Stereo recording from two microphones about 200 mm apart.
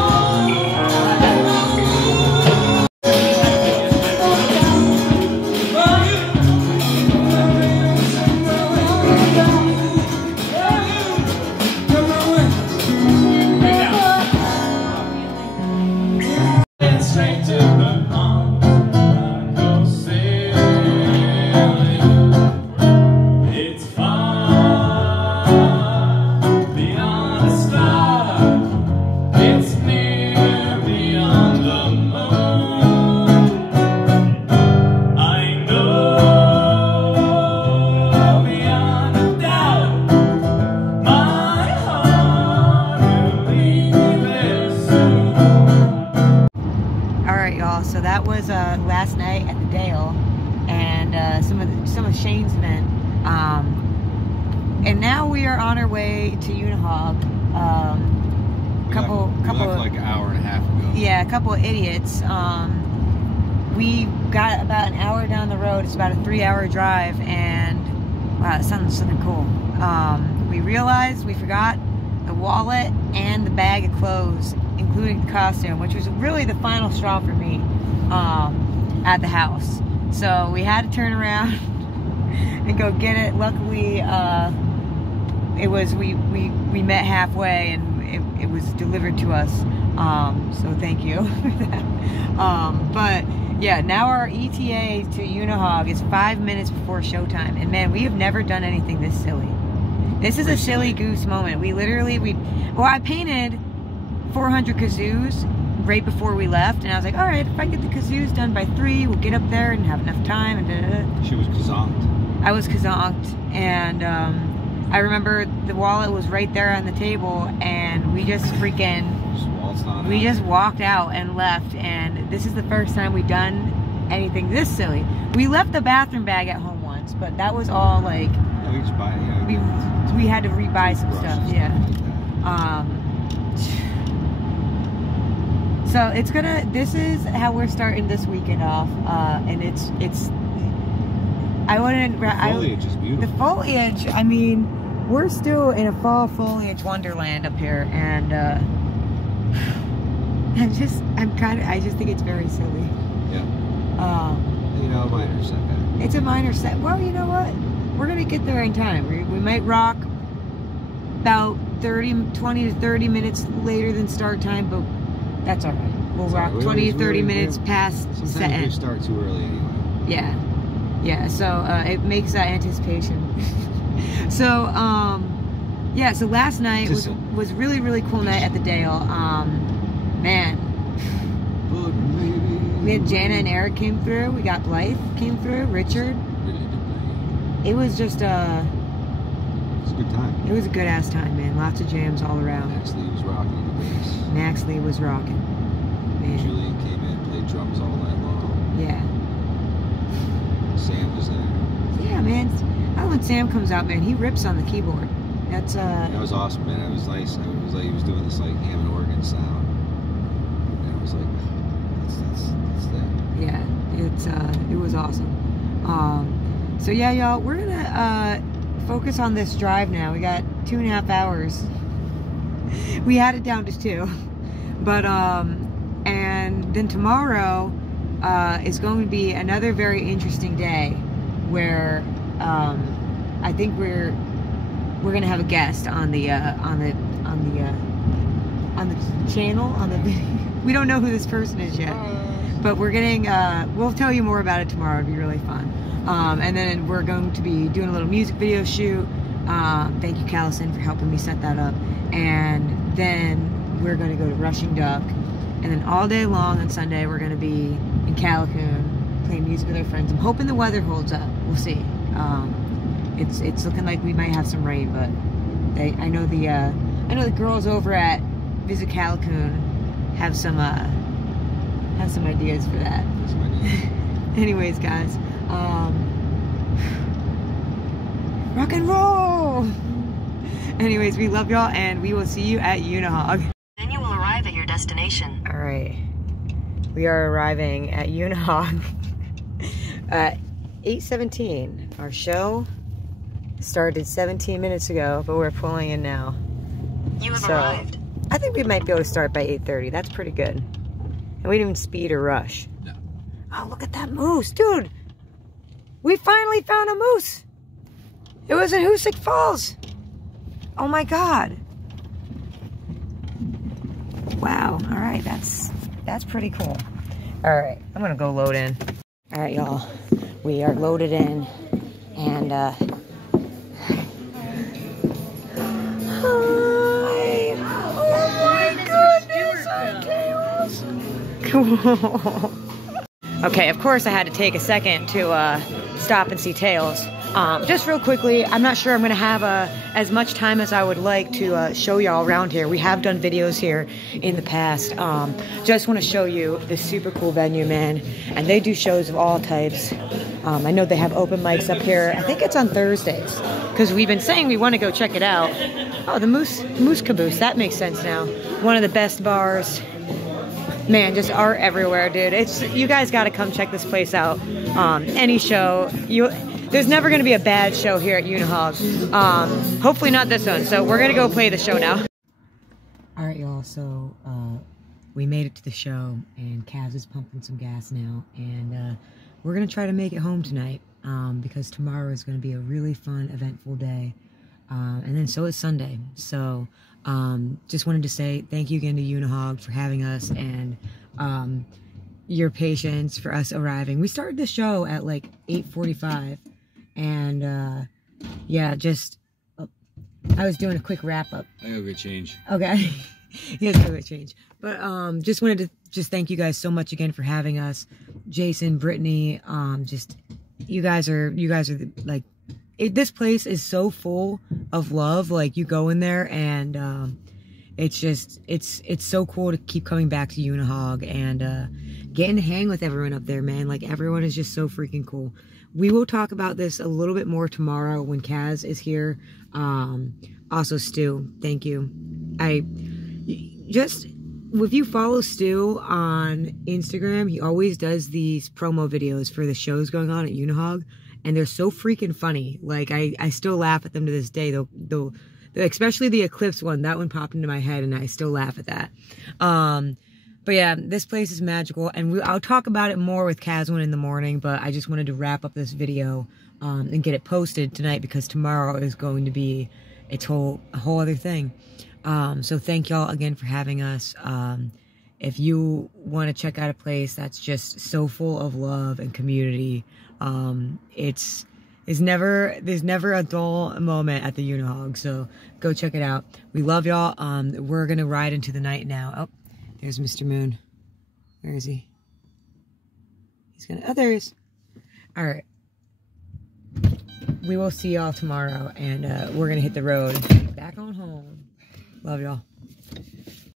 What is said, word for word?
So that was uh, last night at the Dale, and uh, some of the, some of Shane's men, um, and now we are on our way to Unihog. Um, we couple, left, couple, we left like an hour and a half ago. Yeah, a couple of idiots. Um, we got about an hour down the road. It's about a three-hour drive, and wow, it sounds something cool. Um, we realized we forgot the wallet and the bag of clothes, including the costume, which was really the final straw for me um, at the house. So we had to turn around and go get it. Luckily, uh, it was we, we, we met halfway, and it, it was delivered to us. Um, so thank you for that. Um, but yeah, now our E T A to Unihog is five minutes before showtime, and man, we have never done anything this silly. This is a silly goose moment. We literally we well, I painted four hundred kazoos right before we left, and I was like, all right, if I get the kazoos done by three, we'll get up there and have enough time. And da, da, da. She was kazonked. I was kazonked, and um, I remember the wallet was right there on the table, and we just freaking just we out. just walked out and left. And this is the first time we've done anything this silly. We left the bathroom bag at home once, but that was all like yeah, we just buy, yeah, we we had to rebuy some stuff. Yeah. Like um. So it's gonna, this is how we're starting this weekend off, uh, and it's, it's, I wouldn't, the foliage I, is beautiful. The foliage, I mean, we're still in a fall foliage wonderland up here, and, uh, I'm just, I'm kind of, I just think it's very silly. Yeah. Um, you know, a minor setback. It's a minor set, well, you know what, we're gonna get there in time. We, we might rock about thirty, twenty to thirty minutes later than start time, but that's all right. We'll that's rock right. twenty to thirty really, minutes past sometimes set end. We start too early anyway. Yeah. Yeah, so uh, it makes that anticipation. so, um, yeah, so last night was was really, really cool night at the Dale. Um, man. We had Jana and Eric came through. We got Blythe came through. Richard. It was just a... It was a good time. It was a good-ass time, man. Lots of jams all around. Max Lee was rocking the bass. Max Lee was rocking. Man. Julian came in and played drums all night long. Yeah. Sam was there. Yeah, man. Oh, when Sam comes out, man, he rips on the keyboard. That's, uh... That was awesome, man. It was nice. It was like he was doing this, like, Hammond organ sound. And I was like, that's, that's, that's that. Yeah. It's, uh, it was awesome. Um, so, yeah, y'all, we're gonna, uh... focus on this drive now. We got two and a half hours. We had it down to two. But, um, and then tomorrow uh, is going to be another very interesting day where um, I think we're we're gonna have a guest on the uh, on the on the uh, on the channel on the video. We don't know who this person is yet, but we're getting. Uh, we'll tell you more about it tomorrow. It'll be really fun. Um, and then we're going to be doing a little music video shoot. Um, thank you, Callison, for helping me set that up. And then we're going to go to Rushing Duck. And then all day long on Sunday, we're going to be in Callicoon playing music with our friends. I'm hoping the weather holds up. We'll see. Um, it's it's looking like we might have some rain, but they, I know the uh, I know the girls over at Visit Callicoon have some uh, have some ideas for that. Some ideas. Anyways, guys, um, rock and roll. Anyways, we love y'all, and we will see you at Unihog. Then you will arrive at your destination. All right, we are arriving at Unihog at eight seventeen. Our show started seventeen minutes ago, but we're pulling in now. You have so, arrived. I think we might be able to start by eight thirty. That's pretty good. And we didn't even speed or rush. No. Oh, look at that moose, dude! We finally found a moose. It was in Hoosick Falls. Oh my God. Wow. All right. That's, that's pretty cool. All right. I'm going to go load in. All right, y'all. We are loaded in and, uh, hi. Oh my goodness. Cool. Okay. Of course I had to take a second to, uh, stop and see Tails. Um, just real quickly, I'm not sure I'm going to have uh, as much time as I would like to uh, show y'all around here. We have done videos here in the past. Um, just want to show you this super cool venue, man. And they do shows of all types. Um, I know they have open mics up here. I think it's on Thursdays. Because we've been saying we want to go check it out. Oh, the Moose, Moose Caboose. That makes sense now. One of the best bars. Man, just art everywhere, dude. It's you guys got to come check this place out. Um, any show. you. There's never going to be a bad show here at Unihog. Um, hopefully not this one. So we're going to go play the show now. Alright, y'all. So uh, we made it to the show. And Kaz is pumping some gas now. And uh, we're going to try to make it home tonight. Um, because tomorrow is going to be a really fun, eventful day. Uh, and then so is Sunday. So um, just wanted to say thank you again to Unihog for having us. And um, your patience for us arriving. We started the show at like eight forty-five. And, uh, yeah, just, oh, I was doing a quick wrap up. I gotta get change. Okay. He has to go get change. But, um, just wanted to just thank you guys so much again for having us. Jason, Brittany, um, just, you guys are, you guys are, the, like, it, this place is so full of love. Like, you go in there and, um, it's just, it's, it's so cool to keep coming back to Unihog and, uh, getting to hang with everyone up there, man. Like, everyone is just so freaking cool. We will talk about this a little bit more tomorrow when Kaz is here. Um, also, Stu, thank you. I just, if you follow Stu on Instagram, he always does these promo videos for the shows going on at Unihog, and they're so freaking funny. Like, I, I still laugh at them to this day. They'll, they'll, especially the Eclipse one, that one popped into my head, and I still laugh at that. Um... But yeah, this place is magical, and we, I'll talk about it more with Kazwin in the morning, but I just wanted to wrap up this video um, and get it posted tonight because tomorrow is going to be its whole, a whole other thing. Um, so thank y'all again for having us. Um, if you want to check out a place that's just so full of love and community, um, it's... There's never, there's never a dull moment at the Unihog, so go check it out. We love y'all. Um, we're going to ride into the night now. Oh. There's Mister Moon. Where is he? He's gonna... Oh, there he is. Alright. We will see y'all tomorrow, and uh, we're gonna hit the road back on home. Love y'all.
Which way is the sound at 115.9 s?
5° left (ahead or behind).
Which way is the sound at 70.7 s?
Centre (ahead or behind).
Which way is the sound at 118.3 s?
5° left (ahead or behind).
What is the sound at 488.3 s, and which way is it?
Speech, 5° right (ahead or behind).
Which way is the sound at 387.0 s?
10° right (ahead or behind).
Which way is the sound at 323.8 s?
20° left (ahead or behind).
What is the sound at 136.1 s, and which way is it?
Speech, 10° left (ahead or behind).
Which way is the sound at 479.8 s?
25° right (ahead or behind).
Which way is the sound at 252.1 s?
Centre (ahead or behind).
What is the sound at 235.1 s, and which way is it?
Speech, centre (ahead or behind).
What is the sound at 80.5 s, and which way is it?
Speech, 5° left (ahead or behind).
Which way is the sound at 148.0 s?
5° right (ahead or behind).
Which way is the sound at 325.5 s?
5° left (ahead or behind).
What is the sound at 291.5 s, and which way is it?
Speech, 20° left (ahead or behind).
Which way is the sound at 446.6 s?
5° left (ahead or behind).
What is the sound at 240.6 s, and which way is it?
Speech, centre (ahead or behind).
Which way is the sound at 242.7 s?
Centre (ahead or behind).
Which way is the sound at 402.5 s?
10° left (ahead or behind).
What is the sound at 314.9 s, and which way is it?
Speech, 10° left (ahead or behind).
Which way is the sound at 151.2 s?
5° left (ahead or behind).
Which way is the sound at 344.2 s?
20° left (ahead or behind).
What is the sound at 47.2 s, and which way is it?
Speech, 5° right (ahead or behind).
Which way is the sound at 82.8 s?
10° left (ahead or behind).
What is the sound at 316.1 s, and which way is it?
Speech, 25° left (ahead or behind).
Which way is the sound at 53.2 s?
Centre (ahead or behind).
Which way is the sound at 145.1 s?
20° left (ahead or behind).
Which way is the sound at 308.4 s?
5° left (ahead or behind).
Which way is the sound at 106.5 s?
Centre (ahead or behind).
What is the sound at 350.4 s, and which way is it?
A woman's voice, 15° left (ahead or behind).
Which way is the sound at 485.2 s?
5° left (ahead or behind).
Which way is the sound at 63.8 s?
5° left (ahead or behind).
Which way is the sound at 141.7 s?
5° left (ahead or behind).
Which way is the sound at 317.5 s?
5° left (ahead or behind).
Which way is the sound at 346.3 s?
10° left (ahead or behind).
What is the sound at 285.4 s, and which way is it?
Speech, 5° left (ahead or behind).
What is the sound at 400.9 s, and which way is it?
Speech, 5° right (ahead or behind).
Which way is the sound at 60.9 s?
Centre (ahead or behind).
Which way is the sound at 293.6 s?
10° left (ahead or behind).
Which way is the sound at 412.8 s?
10° left (ahead or behind).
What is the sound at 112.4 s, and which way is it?
Speech, 5° left (ahead or behind).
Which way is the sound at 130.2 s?
10° left (ahead or behind).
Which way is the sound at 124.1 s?
10° left (ahead or behind).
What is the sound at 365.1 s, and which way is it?
Speech, 10° left (ahead or behind).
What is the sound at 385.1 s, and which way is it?
Speech, 5° left (ahead or behind).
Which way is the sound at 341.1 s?
10° left (ahead or behind).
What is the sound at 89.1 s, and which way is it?
Speech, 5° left (ahead or behind).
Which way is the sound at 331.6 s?
5° right (ahead or behind).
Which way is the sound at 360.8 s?
20° left (ahead or behind).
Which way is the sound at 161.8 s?
10° left (ahead or behind).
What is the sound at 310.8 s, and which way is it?
Speech, centre (ahead or behind).